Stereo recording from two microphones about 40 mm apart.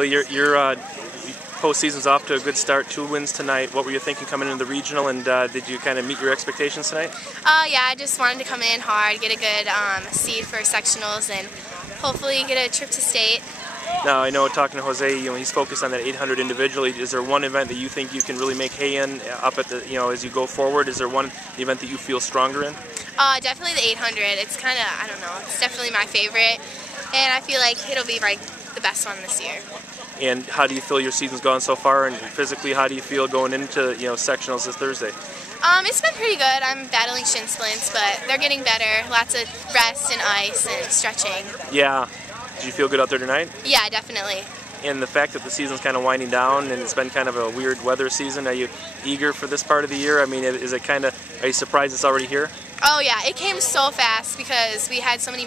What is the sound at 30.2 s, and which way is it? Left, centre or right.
Speech, right.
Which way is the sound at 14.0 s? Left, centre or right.
Right.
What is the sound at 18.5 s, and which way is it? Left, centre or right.
Speech, right.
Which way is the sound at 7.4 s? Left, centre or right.
Centre.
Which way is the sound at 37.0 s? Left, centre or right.
Centre.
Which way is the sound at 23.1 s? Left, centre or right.
Centre.